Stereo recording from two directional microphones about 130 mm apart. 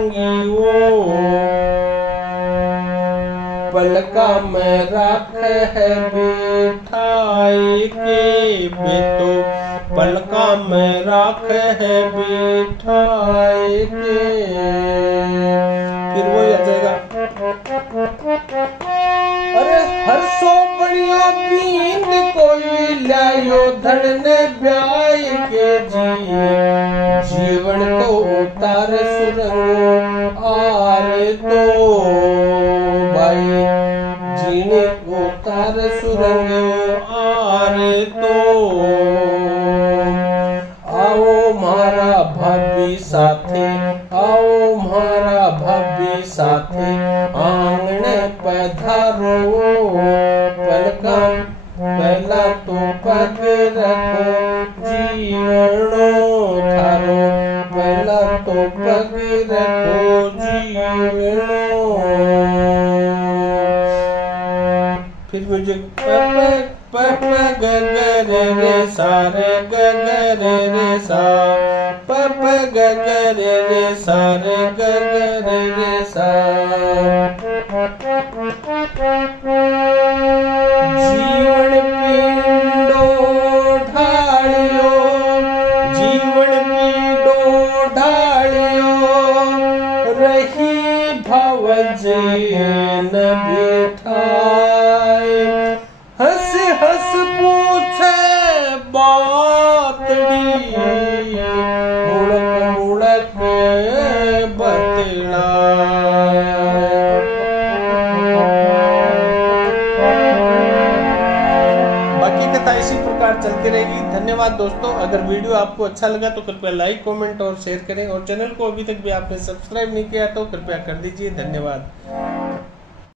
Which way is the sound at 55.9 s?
Centre (ahead or behind).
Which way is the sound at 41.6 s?
25° right (ahead or behind).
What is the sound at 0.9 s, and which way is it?
Carnatic music, 35° right (ahead or behind).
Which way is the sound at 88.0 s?
25° right (ahead or behind).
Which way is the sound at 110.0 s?
10° right (ahead or behind).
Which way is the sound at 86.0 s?
40° right (ahead or behind).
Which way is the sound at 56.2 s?
25° right (ahead or behind).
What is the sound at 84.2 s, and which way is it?
Chant, 25° right (ahead or behind).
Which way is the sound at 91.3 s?
30° right (ahead or behind).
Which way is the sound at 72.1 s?
35° right (ahead or behind).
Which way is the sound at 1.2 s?
25° right (ahead or behind).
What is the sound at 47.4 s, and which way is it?
Mantra, 30° right (ahead or behind).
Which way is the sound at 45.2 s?
30° right (ahead or behind).